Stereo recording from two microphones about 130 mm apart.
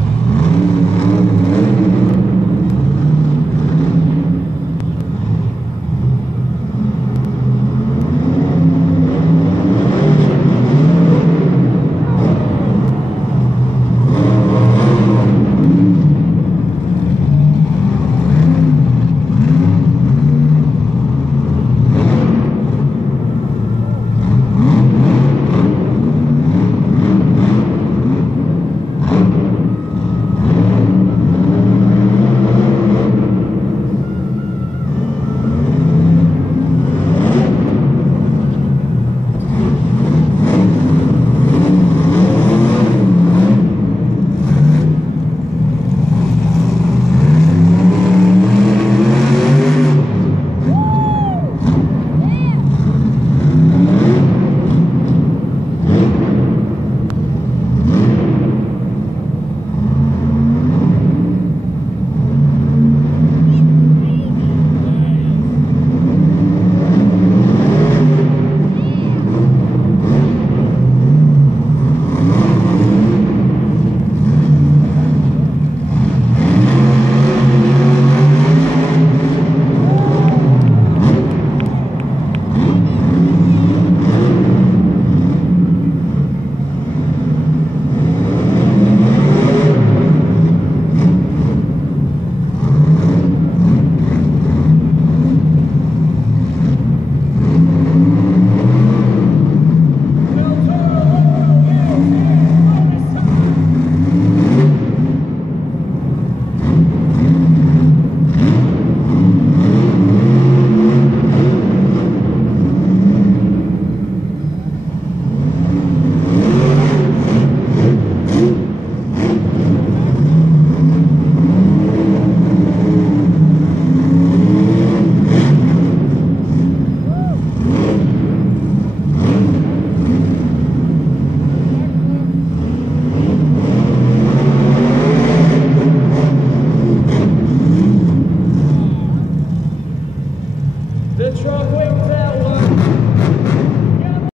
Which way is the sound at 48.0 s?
5° right (ahead or behind).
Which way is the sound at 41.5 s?
15° left (ahead or behind).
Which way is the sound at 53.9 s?
15° left (ahead or behind).